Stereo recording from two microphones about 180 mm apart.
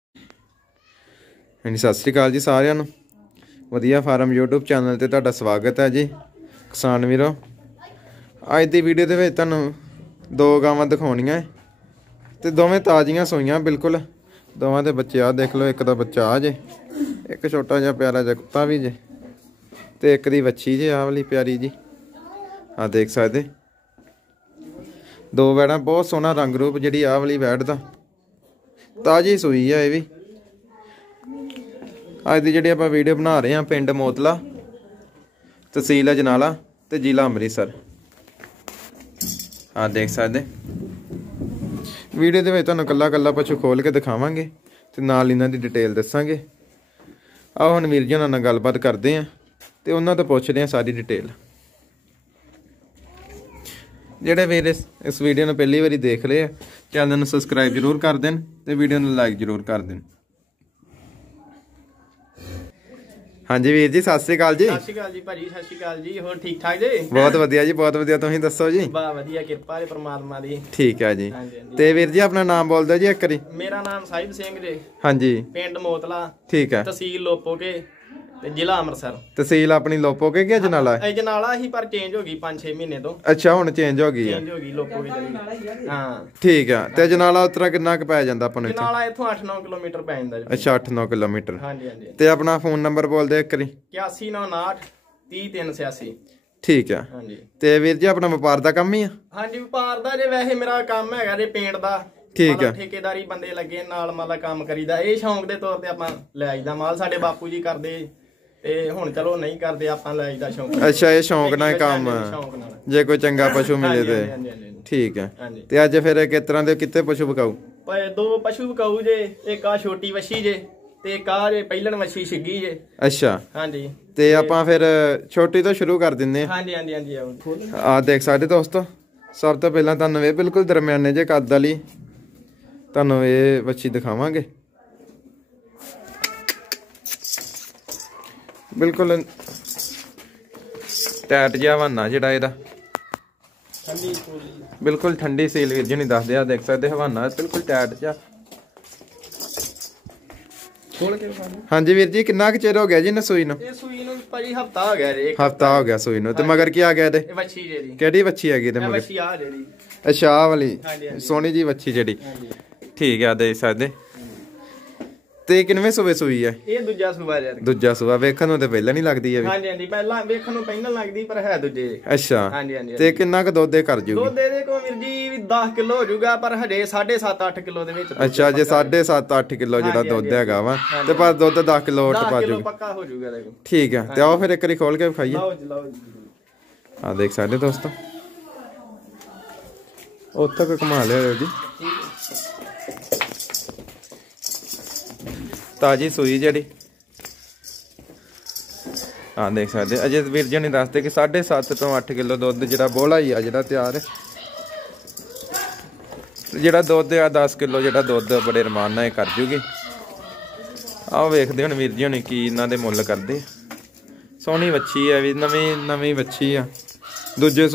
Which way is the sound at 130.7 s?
Centre (ahead or behind).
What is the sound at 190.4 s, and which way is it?
Speech, 25° left (ahead or behind).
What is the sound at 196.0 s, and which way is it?
Speech, 5° right (ahead or behind).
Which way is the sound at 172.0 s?
5° left (ahead or behind).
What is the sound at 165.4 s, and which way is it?
Speech, centre (ahead or behind).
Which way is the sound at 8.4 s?
Centre (ahead or behind).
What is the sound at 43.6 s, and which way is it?
A man's voice, centre (ahead or behind).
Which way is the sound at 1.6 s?
Centre (ahead or behind).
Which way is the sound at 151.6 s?
Centre (ahead or behind).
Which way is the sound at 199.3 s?
Centre (ahead or behind).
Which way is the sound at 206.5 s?
Centre (ahead or behind).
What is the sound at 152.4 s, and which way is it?
Speech, centre (ahead or behind).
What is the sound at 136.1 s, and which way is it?
Livestock, 5° left (ahead or behind).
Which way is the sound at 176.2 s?
25° right (ahead or behind).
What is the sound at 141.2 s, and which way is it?
Speech, 5° right (ahead or behind).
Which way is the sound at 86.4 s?
Centre (ahead or behind).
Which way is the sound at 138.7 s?
15° left (ahead or behind).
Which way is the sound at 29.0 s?
Centre (ahead or behind).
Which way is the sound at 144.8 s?
5° right (ahead or behind).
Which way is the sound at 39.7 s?
Centre (ahead or behind).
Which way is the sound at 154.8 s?
Centre (ahead or behind).